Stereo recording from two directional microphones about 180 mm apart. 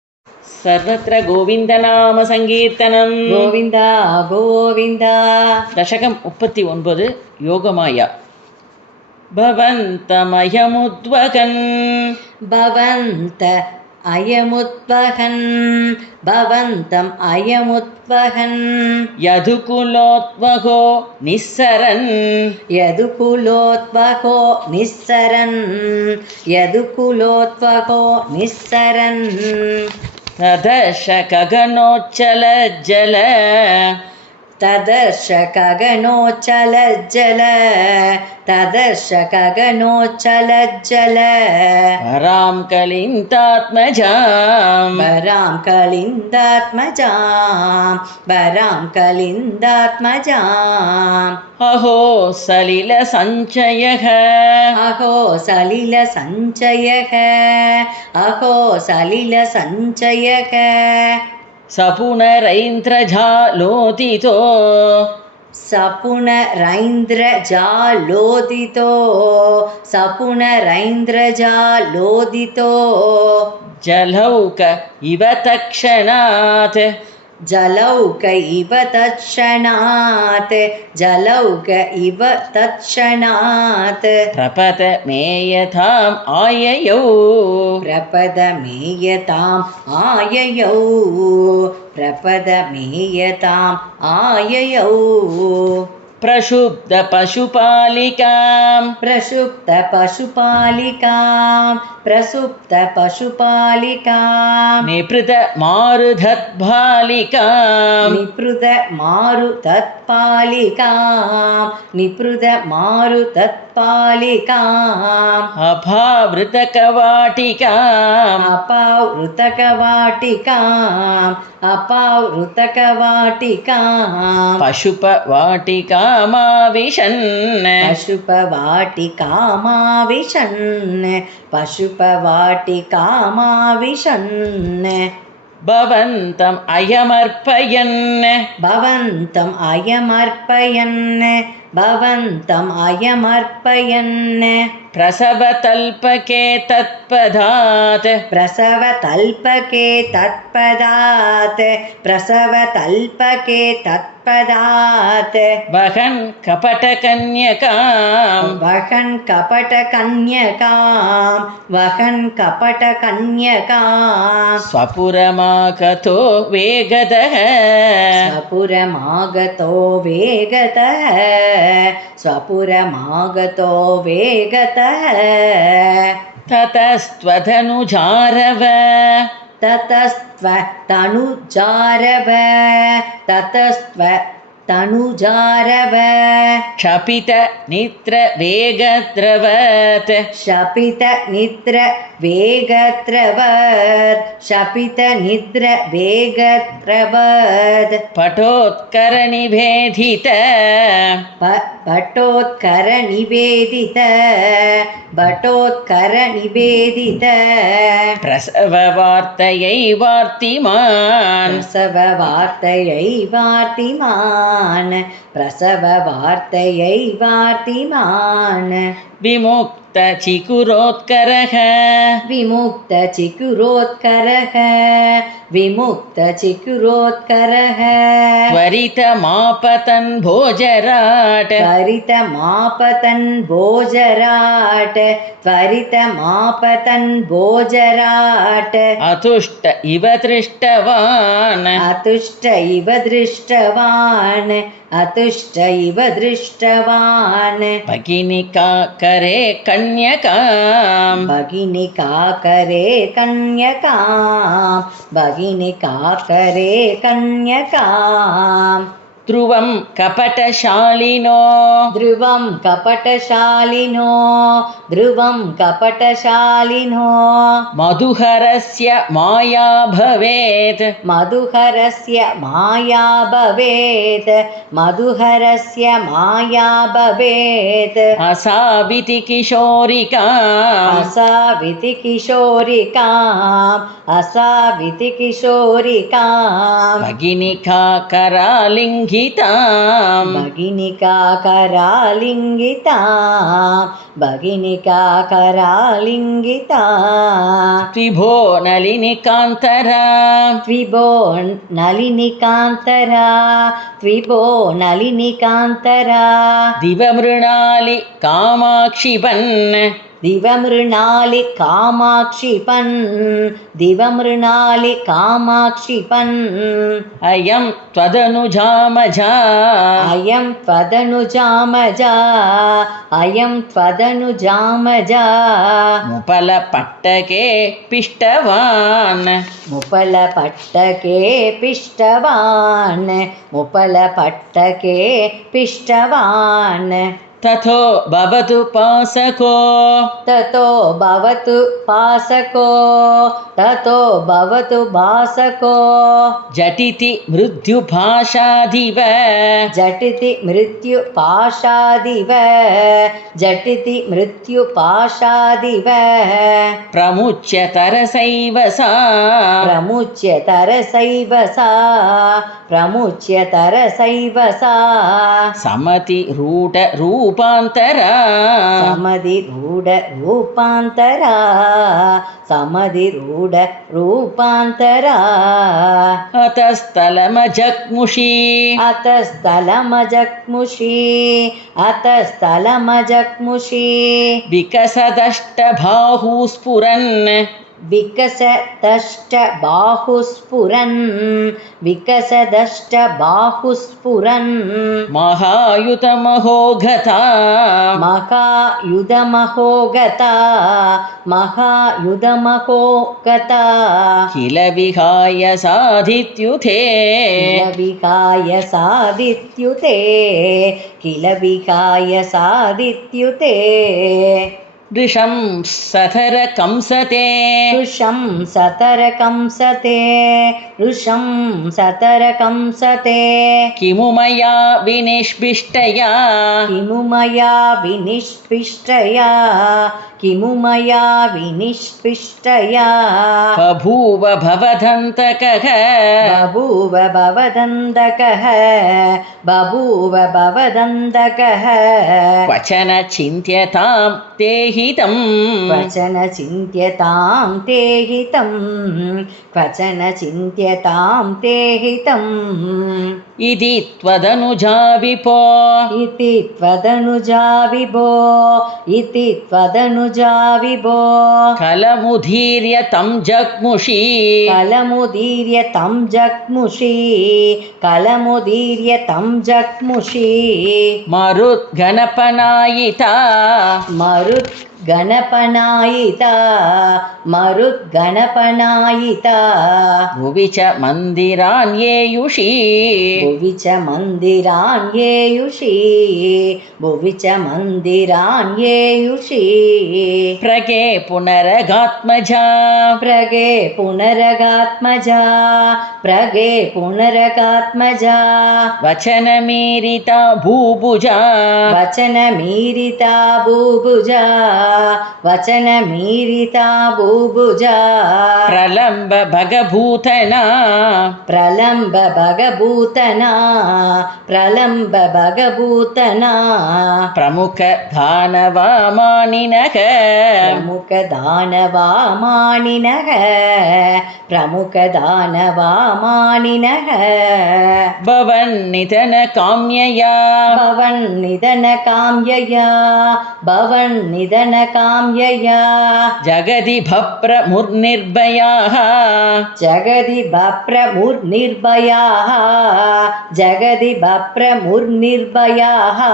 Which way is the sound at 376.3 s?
35° left (ahead or behind).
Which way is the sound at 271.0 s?
40° right (ahead or behind).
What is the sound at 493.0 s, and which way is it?
Speech, 45° right (ahead or behind).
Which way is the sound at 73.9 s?
40° left (ahead or behind).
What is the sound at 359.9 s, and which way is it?
Speech, 35° right (ahead or behind).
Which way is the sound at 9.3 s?
40° left (ahead or behind).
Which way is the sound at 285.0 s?
40° right (ahead or behind).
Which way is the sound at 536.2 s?
35° left (ahead or behind).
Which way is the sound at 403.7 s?
40° right (ahead or behind).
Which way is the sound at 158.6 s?
45° right (ahead or behind).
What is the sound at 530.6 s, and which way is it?
Speech, 40° right (ahead or behind).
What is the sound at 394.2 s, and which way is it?
Speech, 40° right (ahead or behind).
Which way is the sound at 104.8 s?
40° left (ahead or behind).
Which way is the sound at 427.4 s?
40° right (ahead or behind).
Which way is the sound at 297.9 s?
35° left (ahead or behind).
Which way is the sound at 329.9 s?
40° right (ahead or behind).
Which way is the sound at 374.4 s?
40° right (ahead or behind).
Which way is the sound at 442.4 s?
35° left (ahead or behind).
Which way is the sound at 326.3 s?
35° left (ahead or behind).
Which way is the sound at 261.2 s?
35° left (ahead or behind).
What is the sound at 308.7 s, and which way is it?
Speech, 35° left (ahead or behind).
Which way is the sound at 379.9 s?
40° right (ahead or behind).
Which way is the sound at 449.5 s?
40° right (ahead or behind).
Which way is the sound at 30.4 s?
40° left (ahead or behind).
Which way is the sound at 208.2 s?
40° left (ahead or behind).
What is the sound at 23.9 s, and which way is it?
Speech, 45° right (ahead or behind).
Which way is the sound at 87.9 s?
50° right (ahead or behind).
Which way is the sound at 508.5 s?
40° left (ahead or behind).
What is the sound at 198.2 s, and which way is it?
Mantra, 40° left (ahead or behind).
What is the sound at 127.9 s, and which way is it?
Speech, 45° right (ahead or behind).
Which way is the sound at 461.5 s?
35° left (ahead or behind).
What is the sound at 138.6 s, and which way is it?
Speech, 45° right (ahead or behind).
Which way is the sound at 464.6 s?
35° right (ahead or behind).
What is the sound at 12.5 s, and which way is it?
Mantra, 50° right (ahead or behind).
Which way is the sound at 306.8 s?
35° left (ahead or behind).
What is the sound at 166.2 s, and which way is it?
Speech, 40° left (ahead or behind).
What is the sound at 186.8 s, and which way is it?
Speech, 40° left (ahead or behind).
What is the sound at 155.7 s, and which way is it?
Speech, 40° left (ahead or behind).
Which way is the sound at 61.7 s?
40° left (ahead or behind).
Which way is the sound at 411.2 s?
40° right (ahead or behind).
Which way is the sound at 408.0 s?
40° right (ahead or behind).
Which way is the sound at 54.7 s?
45° right (ahead or behind).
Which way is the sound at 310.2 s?
40° right (ahead or behind).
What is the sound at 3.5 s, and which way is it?
Mantra, 40° right (ahead or behind).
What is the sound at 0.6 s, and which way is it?
Speech, 45° left (ahead or behind).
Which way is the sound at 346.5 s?
35° left (ahead or behind).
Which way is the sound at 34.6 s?
45° right (ahead or behind).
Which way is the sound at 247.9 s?
40° left (ahead or behind).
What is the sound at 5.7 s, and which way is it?
Speech, 40° left (ahead or behind).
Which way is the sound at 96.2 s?
35° left (ahead or behind).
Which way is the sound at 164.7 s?
40° left (ahead or behind).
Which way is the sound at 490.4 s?
35° left (ahead or behind).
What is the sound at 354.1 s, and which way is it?
Speech, 35° right (ahead or behind).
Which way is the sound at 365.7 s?
35° left (ahead or behind).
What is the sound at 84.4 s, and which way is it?
Mantra, 40° left (ahead or behind).